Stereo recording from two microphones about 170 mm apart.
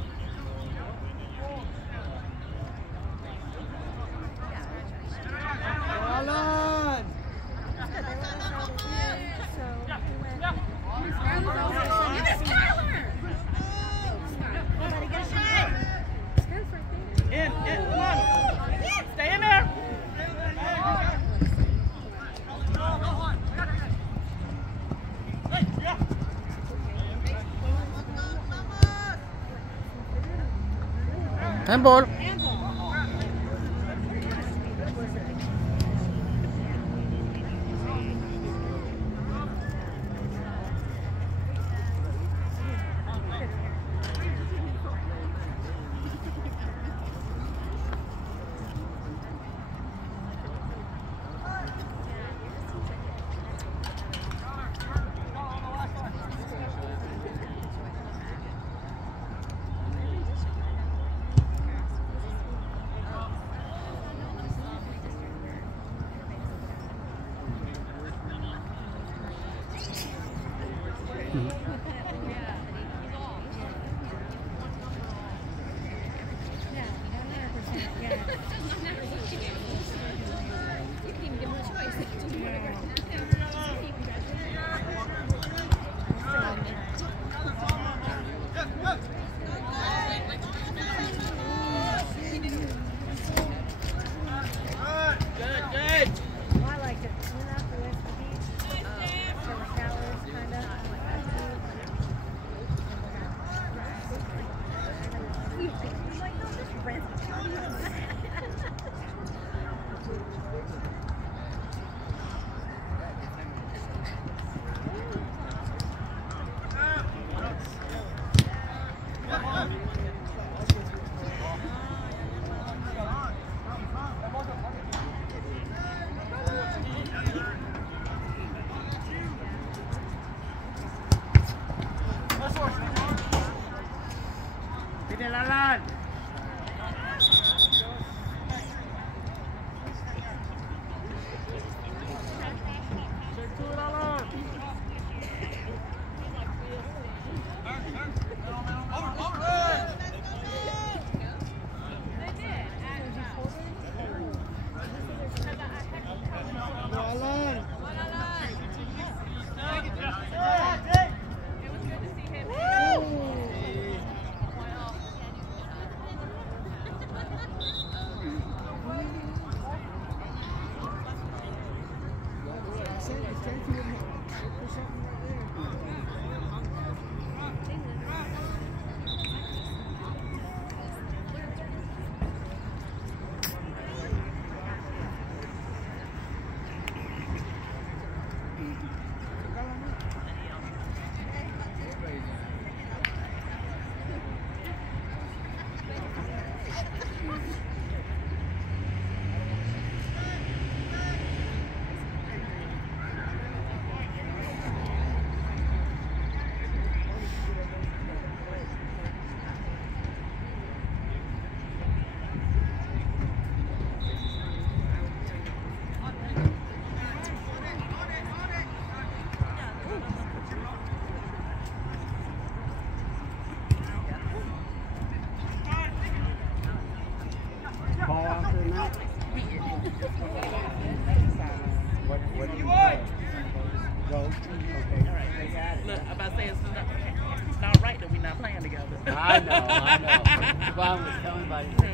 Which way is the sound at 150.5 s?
45° left (ahead or behind).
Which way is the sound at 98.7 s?
40° right (ahead or behind).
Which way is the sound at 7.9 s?
20° left (ahead or behind).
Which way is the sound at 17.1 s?
5° left (ahead or behind).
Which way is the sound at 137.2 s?
20° right (ahead or behind).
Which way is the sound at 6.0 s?
30° left (ahead or behind).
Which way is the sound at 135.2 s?
10° left (ahead or behind).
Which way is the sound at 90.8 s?
35° left (ahead or behind).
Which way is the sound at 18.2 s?
45° left (ahead or behind).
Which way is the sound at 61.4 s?
5° right (ahead or behind).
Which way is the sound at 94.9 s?
25° right (ahead or behind).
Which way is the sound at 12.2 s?
65° left (ahead or behind).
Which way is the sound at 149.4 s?
20° right (ahead or behind).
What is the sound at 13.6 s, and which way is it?
Run, 45° left (ahead or behind).